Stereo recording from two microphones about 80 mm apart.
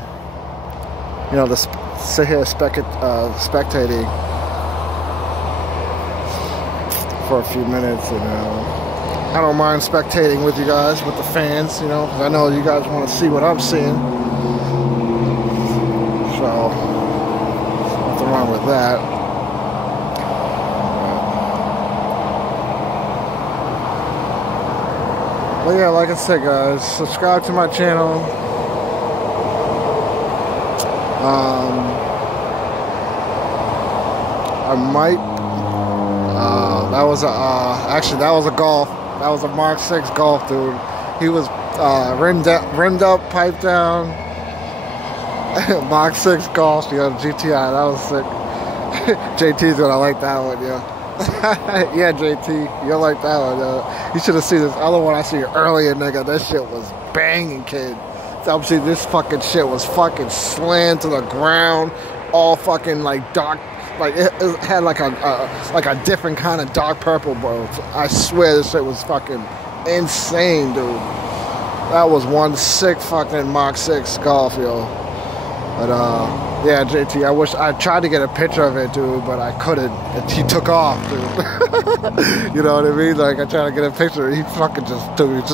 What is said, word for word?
you know, the sit here spec uh, spectating for a few minutes, and uh, I don't mind spectating with you guys, with the fans, you know, because I know you guys want to see what I'm seeing. So nothing wrong with that. But yeah, like I said, guys, subscribe to my channel. Um, I might. Uh, that was a. Uh, actually, that was a golf. That was a Mark six Golf, dude. He was uh, rimmed up, rimmed up, pipe down. Mark six Golf, you know, G T I. That was sick. J T's gonna like that one, yeah. Yeah, J T, you'll like that one. Uh, you should have seen this other one I seen earlier, nigga. That shit was banging, kid. Obviously, this fucking shit was fucking slammed to the ground, all fucking like dark, like it, it had like a uh, like a different kind of dark purple, bro. I swear this shit was fucking insane, dude. That was one sick fucking Mark six Golf, yo. But uh. Yeah, J T, I wish I tried to get a picture of it, dude, but I couldn't. He took off, dude. You know what I mean? Like, I tried to get a picture. He fucking just took me.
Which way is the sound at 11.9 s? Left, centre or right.
Centre.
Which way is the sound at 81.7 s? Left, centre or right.
Right.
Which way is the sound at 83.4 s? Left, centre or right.
Centre.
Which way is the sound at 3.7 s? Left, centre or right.
Centre.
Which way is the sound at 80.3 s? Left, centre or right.
Centre.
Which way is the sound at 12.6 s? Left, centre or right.
Centre.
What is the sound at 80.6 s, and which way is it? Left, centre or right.
A man's voice, right.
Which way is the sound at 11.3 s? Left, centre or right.
Centre.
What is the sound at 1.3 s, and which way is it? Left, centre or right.
Speech, right.